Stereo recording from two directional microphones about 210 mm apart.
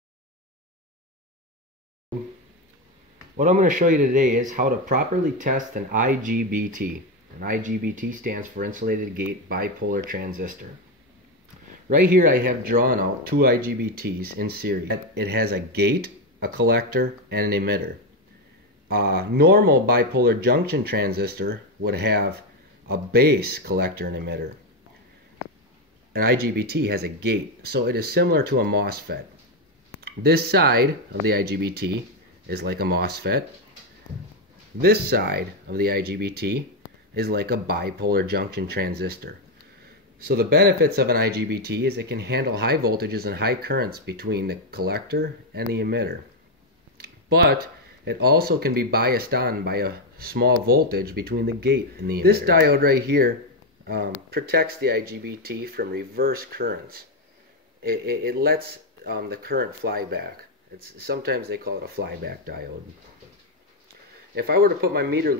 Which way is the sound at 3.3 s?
35° right (ahead or behind).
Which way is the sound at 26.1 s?
50° right (ahead or behind).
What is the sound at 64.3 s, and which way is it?
Speech, 50° right (ahead or behind).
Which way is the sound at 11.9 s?
40° right (ahead or behind).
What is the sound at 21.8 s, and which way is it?
Speech, 50° right (ahead or behind).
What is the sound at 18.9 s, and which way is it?
Speech, 45° right (ahead or behind).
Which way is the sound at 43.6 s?
50° right (ahead or behind).